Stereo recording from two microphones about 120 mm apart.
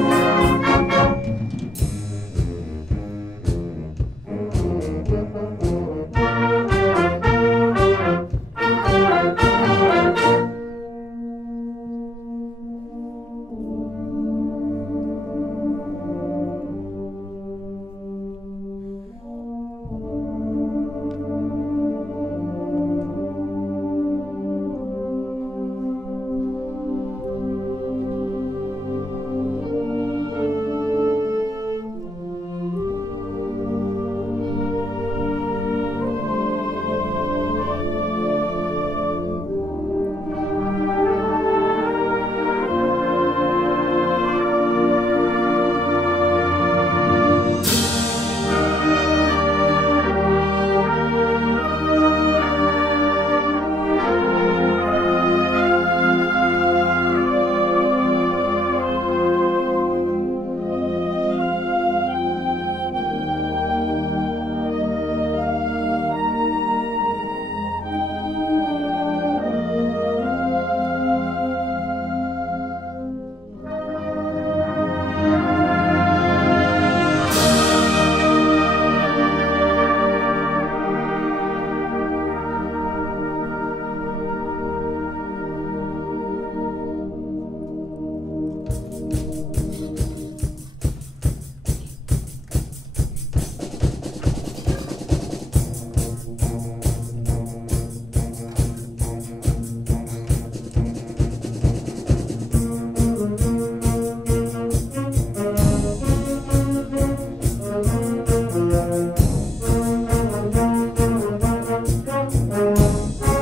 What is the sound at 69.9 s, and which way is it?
Music, 15° right (ahead or behind).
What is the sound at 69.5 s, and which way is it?
Music, centre (ahead or behind).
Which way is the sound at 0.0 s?
Centre (ahead or behind).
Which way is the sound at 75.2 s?
Centre (ahead or behind).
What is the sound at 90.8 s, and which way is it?
Music, centre (ahead or behind).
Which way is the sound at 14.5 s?
Centre (ahead or behind).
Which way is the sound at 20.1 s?
5° right (ahead or behind).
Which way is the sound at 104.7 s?
Centre (ahead or behind).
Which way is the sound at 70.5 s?
Centre (ahead or behind).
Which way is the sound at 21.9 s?
15° left (ahead or behind).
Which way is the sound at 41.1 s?
Centre (ahead or behind).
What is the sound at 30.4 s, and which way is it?
Music, 30° right (ahead or behind).